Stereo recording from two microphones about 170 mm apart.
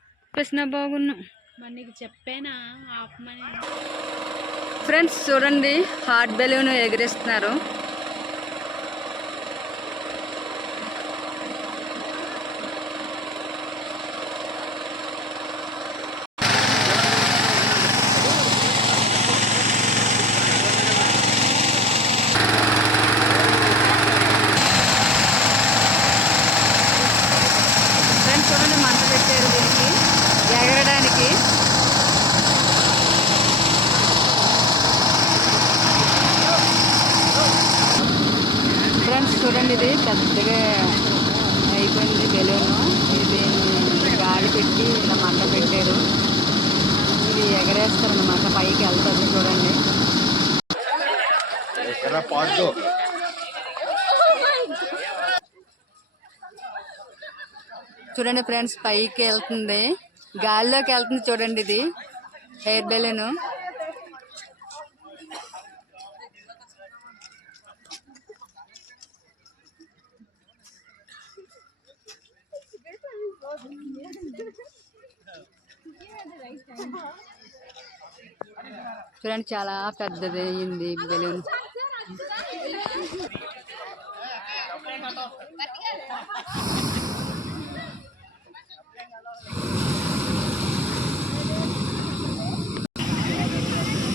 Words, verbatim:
చెప్పేసిన బాగున్నా మరి నీకు చెప్పేనా ఆపమని. ఫ్రెండ్స్ చూడండి హాట్ బెలూన్ ఎగిరిస్తున్నారు. చూడండి మంట పెట్టారు దీనికి ఎగరడానికి. ఫ్రెండ్స్ చూడండి ఇది పెద్దగా అయిపోయింది బెలూను. ఇది గాలి పెట్టి ఇలా మంట పెట్టారు. ఇది ఎగరేస్తారు అన్నమాట, పైకి వెళ్తుంది చూడండి. చూడండి ఫ్రెండ్స్ పైకి వెళ్తుంది, గాలిలోకి వెళ్తుంది చూడండి. ఇది ఎయిర్ బెలూను. చూడండి చాలా పెద్దది అయింది బెలూన్.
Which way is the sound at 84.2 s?
65° right (ahead or behind).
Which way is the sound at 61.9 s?
60° right (ahead or behind).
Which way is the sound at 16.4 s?
Centre (ahead or behind).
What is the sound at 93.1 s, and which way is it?
Vehicle, 50° right (ahead or behind).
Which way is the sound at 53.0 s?
90° right.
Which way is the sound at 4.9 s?
Centre (ahead or behind).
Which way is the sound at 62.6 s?
15° right (ahead or behind).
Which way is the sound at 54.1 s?
70° right (ahead or behind).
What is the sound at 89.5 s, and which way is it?
Waves, 10° right (ahead or behind).